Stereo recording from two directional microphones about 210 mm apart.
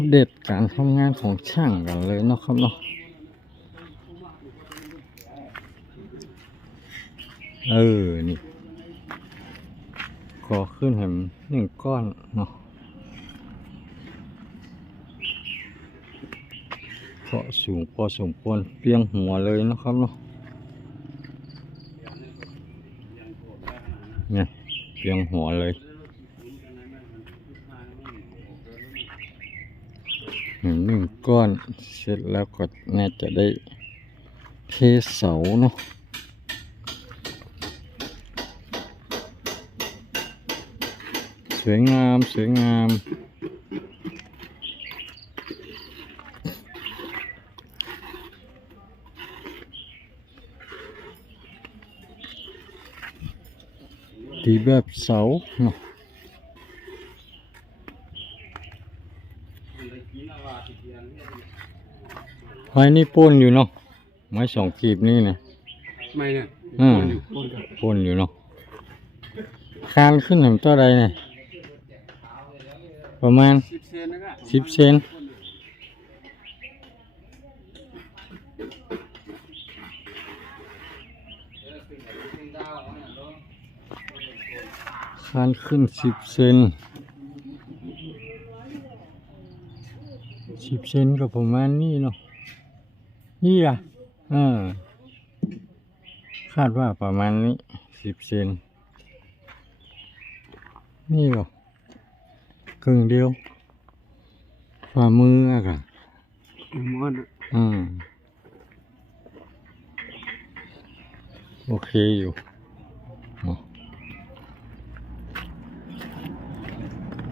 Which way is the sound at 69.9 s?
20° left (ahead or behind).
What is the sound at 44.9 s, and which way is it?
Insect, 25° right (ahead or behind).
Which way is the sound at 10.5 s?
10° left (ahead or behind).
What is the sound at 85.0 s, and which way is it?
Speech, 15° left (ahead or behind).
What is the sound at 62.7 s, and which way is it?
Speech, 25° left (ahead or behind).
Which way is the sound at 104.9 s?
25° left (ahead or behind).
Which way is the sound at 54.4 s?
20° left (ahead or behind).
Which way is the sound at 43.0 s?
50° right (ahead or behind).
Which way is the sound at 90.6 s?
Centre (ahead or behind).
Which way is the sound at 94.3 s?
5° left (ahead or behind).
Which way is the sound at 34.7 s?
20° left (ahead or behind).